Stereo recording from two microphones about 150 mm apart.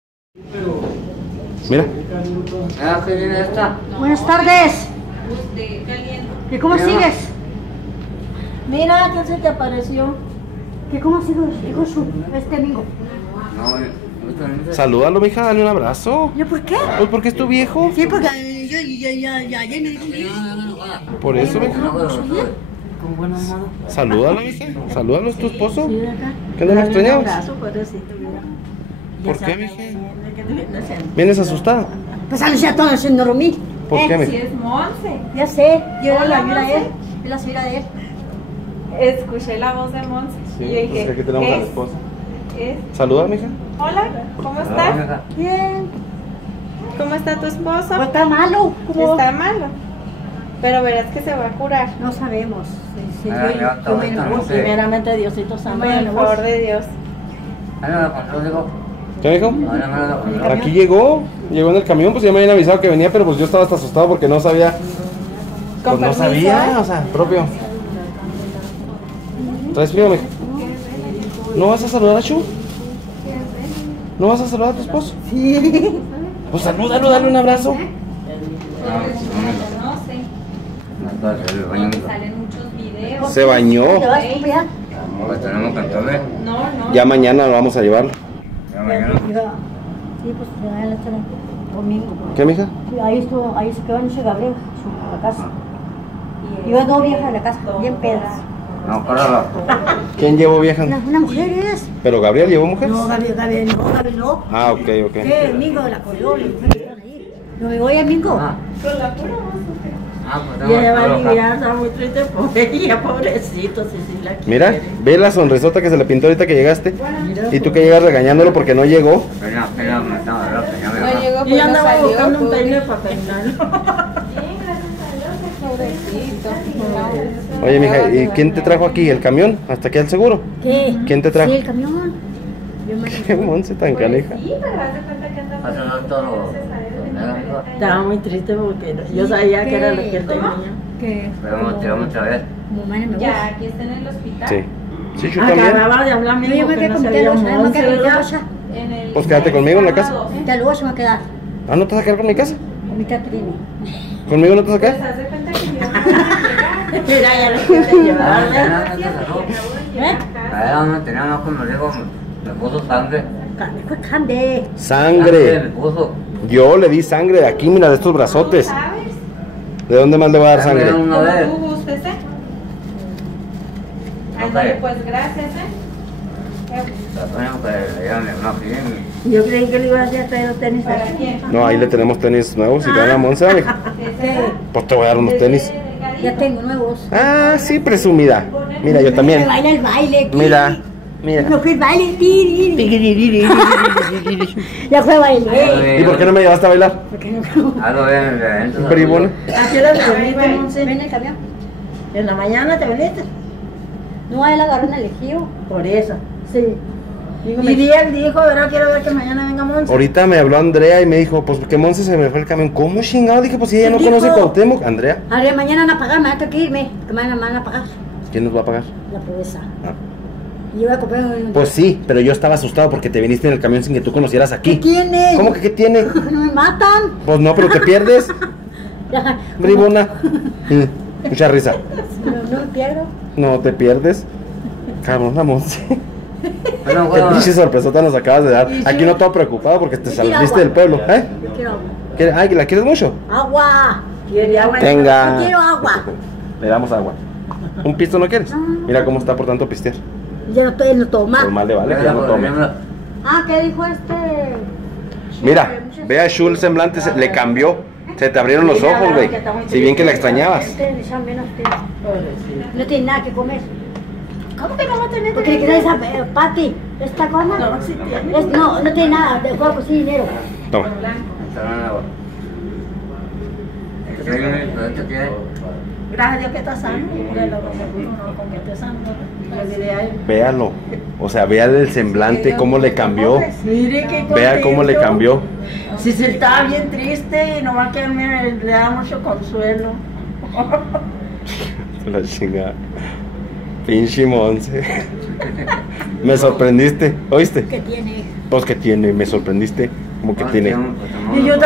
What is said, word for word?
Mira. Buenas tardes. ¿Y cómo sigues? Mira, ¿quién se te apareció? ¿Qué cómo ha sido este amigo? Salúdalo, mija, dale un abrazo. ¿Yo por qué? Pues porque es tu viejo. Sí, porque ya, ya, ya, ya, ya me dijo. Por eso, mija. Con buena modo. Salúdalo, mija. Salúdalo, ¿es tu esposo? Sí, acá. ¿Qué no me extrañas? Un abrazo, pobrecito, mira. ¿Por qué, mija? ¿Vienes asustada? Pues a mí ya todo haciendo rumí. ¿Por qué, mija? Si es Monse. Ya sé, yo era la señora de él. Es la señora de él. Escuché la voz de Monse. Sí, y dije, pues aquí tenemos a la esposa. ¿Es? Saluda, mija. Hola, ¿cómo estás? Bien. ¿Cómo está tu esposo? Pues está malo. ¿Cómo? Está malo. Pero verás que se va a curar. No sabemos. Sí, sí, ah, yo, yo, yo me enamoro primeramente Diosito Santo. Por el favor de Dios. ¿Qué dijo? Aquí llegó, llegó en el camión, pues ya me habían avisado que venía, pero pues yo estaba hasta asustado porque no sabía. Pues no sabía, o sea, propio. ¿Traes frío, mija? ¿No vas a saludar a Chu? ¿No vas a saludar a tu esposo? Sí. Pues salúdalo, dale un abrazo. Salen muchos videos. Se bañó. Ya mañana lo vamos a llevarlo. Ya mañana. Sí, pues ya el domingo. ¿Qué, mija? Ahí estuvo, ahí se quedó en San Gabriel, a la casa. Iba dos viejas a la casa, bien pedas. No, para. ¿Quién llevó vieja? Una, una mujer es. ¿Pero Gabriel llevó mujeres? No, Gabriel, Gabriel, no, Gabriel no. Ah, ok, ok. ¿Qué? Amigo de la colonia. No me voy, amigo. Ah. Con la pura ah, pues no. Y ella va a mirar, está muy triste por ella, pobrecito, si sí la quiere. Mira, ve la sonrisota que se le pintó ahorita que llegaste. Mira, y tú que llegas regañándolo porque no llegó. Pero, pero, no, no, no llegó, pues. Y yo andaba no buscando un peine para peinarlo. Oye, mija, ¿y quién te trajo aquí? ¿El camión? ¿Hasta aquí al seguro? ¿Qué? ¿Quién te trajo? Sí, el camión. Qué Monse tan caleja. Sí, pero haz de cuenta que anda. Estaba muy triste porque yo sabía que era lo que él tenía. ¿Qué? Pero te vamos a ver. Ya, aquí está en el hospital. Sí. Sí, yo también. Acababa de hablar mío que no sabía Monse. Pues quédate conmigo en la casa. Te luego se va a quedar. Ah, ¿no te vas a quedar con mi casa? Con mi Catrini. ¿Conmigo no te vas a quedar? Pues haz de cuenta que yo mira, ya lo quiero llevar. ¿Eh? Allá donde teníamos como digo, me puso sangre. Sangre. Sangre. Me puso. Yo le di sangre de aquí, mira, de estos brazotes. ¿De dónde más le va a dar sangre? Tú gústese. Ándale, pues gracias, ¿eh? Yo creí que le ibas a hacer traer los tenis. ¿Para quién? No, ahí le tenemos tenis nuevos. Si te dan a Monza, pues te voy a dar unos tenis. Ya tengo nuevos. Ah, sí, presumida. Mira, yo también. Baila el baile. Mira, mira. No fue el baile. Ya fue a bailar. ¿Y por qué no me llevaste a bailar? Porque no. Ah, no, ven, ven. Bribona. ¿A qué hora te veniste? Ven el camión. ¿En la mañana te veniste? No, él agarró en el ejido. Por eso. Sí. Y bien dijo, ¿verdad? Quiero ver que mañana venga Monse. Ahorita me habló Andrea y me dijo, pues que Monse se me fue el camión. ¿Cómo chingado? Dije, pues si ella no dijo? Conoce Cuauhtémoc. Andrea. Andrea, mañana van a pagar, me tengo que irme. Que mañana me van a pagar. ¿Quién nos va a pagar? La pobreza. Ah. Y yo voy a comprar un... Pues sí, pero yo estaba asustado porque te viniste en el camión sin que tú conocieras aquí. ¿Qué tiene? ¿Cómo que qué tiene? No me matan. Pues no, pero te pierdes. Bribona. Mucha risa. No, no me pierdo. No te pierdes. Cabrón, la Monse. Bueno, bueno, qué pinche sorpresota nos acabas de dar. Aquí no estaba preocupado porque te saliste del pueblo. ¿Eh? Quiero agua. Ay, ¿la quieres mucho? Agua. ¿Quiere agua? Venga. No quiero agua. Le damos agua. ¿Un pisto no quieres? No. Mira cómo está por tanto pistear. Ya no estoy, no toma. Pues mal le vale, que ya no tome. Ah, ¿qué dijo este? Mira, ve a Shu el semblante, se, le cambió. Se te abrieron los ojos, güey. Si bien que la extrañabas. No tiene nada que comer. ¿Cómo que no va a tener? Porque le quieres saber, Pati, esta cosa no, sí tiene. Es, no, no tiene nada, de juego sin dinero. Toma. Gracias a Dios que está sano. Véalo, o sea, vea el semblante, cómo le cambió. Vea cómo le cambió. Si se estaba bien triste y nomás que me le da mucho consuelo. La chingada. Pinche Monse. Me sorprendiste, ¿oíste? ¿Qué tiene? Pues que tiene, me sorprendiste. ¿Cómo que tiene? Y yo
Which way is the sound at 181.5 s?
70° left (ahead or behind).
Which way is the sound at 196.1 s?
60° left (ahead or behind).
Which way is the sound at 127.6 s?
70° left (ahead or behind).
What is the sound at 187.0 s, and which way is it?
A woman's voice, 65° left (ahead or behind).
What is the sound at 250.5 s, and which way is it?
Speech, 35° left (ahead or behind).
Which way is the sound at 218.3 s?
70° left (ahead or behind).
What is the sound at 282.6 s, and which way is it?
A man's voice, 50° left (ahead or behind).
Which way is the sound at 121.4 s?
35° left (ahead or behind).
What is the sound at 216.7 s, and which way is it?
A woman's voice, 35° left (ahead or behind).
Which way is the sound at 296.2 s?
45° left (ahead or behind).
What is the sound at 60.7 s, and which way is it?
Speech, 40° left (ahead or behind).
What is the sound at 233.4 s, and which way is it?
A man's voice, 70° left (ahead or behind).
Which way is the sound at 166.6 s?
50° left (ahead or behind).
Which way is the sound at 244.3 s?
20° left (ahead or behind).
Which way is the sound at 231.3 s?
80° left.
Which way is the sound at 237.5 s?
65° left (ahead or behind).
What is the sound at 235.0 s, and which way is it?
Speech, 50° left (ahead or behind).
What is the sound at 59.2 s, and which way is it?
Speech, 40° left (ahead or behind).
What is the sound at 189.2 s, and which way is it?
A woman's voice, 45° left (ahead or behind).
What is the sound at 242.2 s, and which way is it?
Speech, 85° left.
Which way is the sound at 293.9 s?
50° left (ahead or behind).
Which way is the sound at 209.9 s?
80° left.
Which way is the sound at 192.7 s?
50° left (ahead or behind).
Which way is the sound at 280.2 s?
50° left (ahead or behind).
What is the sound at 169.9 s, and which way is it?
A man's voice, 50° left (ahead or behind).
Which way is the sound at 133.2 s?
70° left (ahead or behind).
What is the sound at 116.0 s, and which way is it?
Speech, 60° left (ahead or behind).